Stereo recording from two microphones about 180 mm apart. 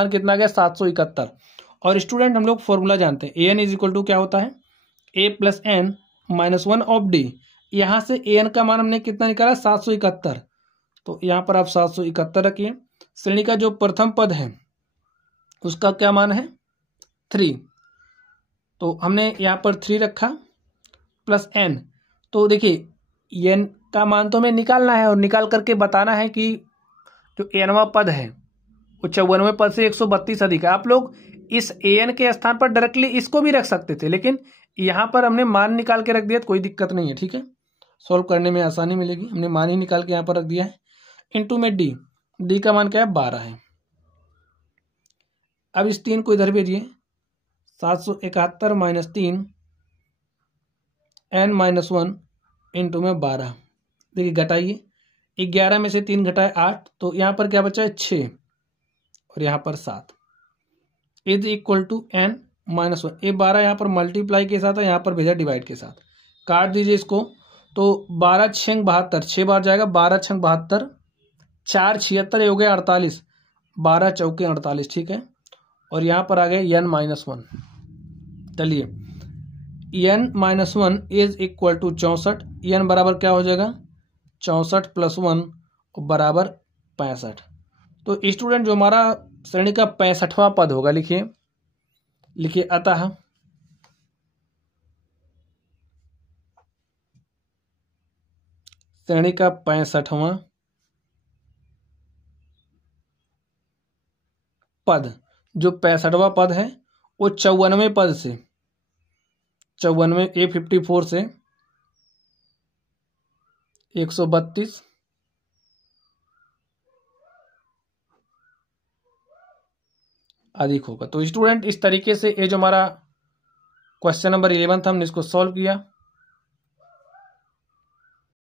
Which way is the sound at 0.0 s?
25° right (ahead or behind).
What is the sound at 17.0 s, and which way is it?
Clicking, 25° right (ahead or behind).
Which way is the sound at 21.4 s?
30° right (ahead or behind).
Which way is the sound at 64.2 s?
35° right (ahead or behind).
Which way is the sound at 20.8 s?
30° right (ahead or behind).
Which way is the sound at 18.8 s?
25° right (ahead or behind).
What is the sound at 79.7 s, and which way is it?
Speech, 30° right (ahead or behind).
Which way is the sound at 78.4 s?
30° right (ahead or behind).